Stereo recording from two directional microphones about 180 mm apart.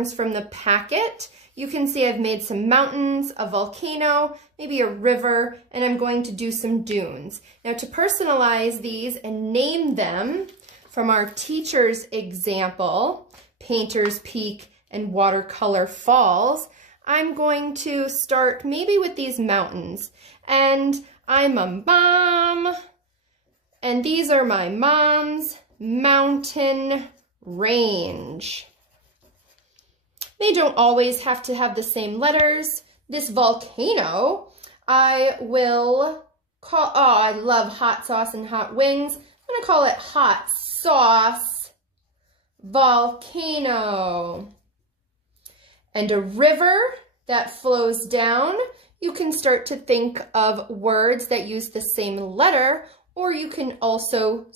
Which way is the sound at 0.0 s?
40° right (ahead or behind).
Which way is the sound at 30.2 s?
35° right (ahead or behind).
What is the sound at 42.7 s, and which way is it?
Speech, 30° right (ahead or behind).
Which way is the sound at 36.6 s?
30° right (ahead or behind).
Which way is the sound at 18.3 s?
40° right (ahead or behind).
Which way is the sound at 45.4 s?
30° right (ahead or behind).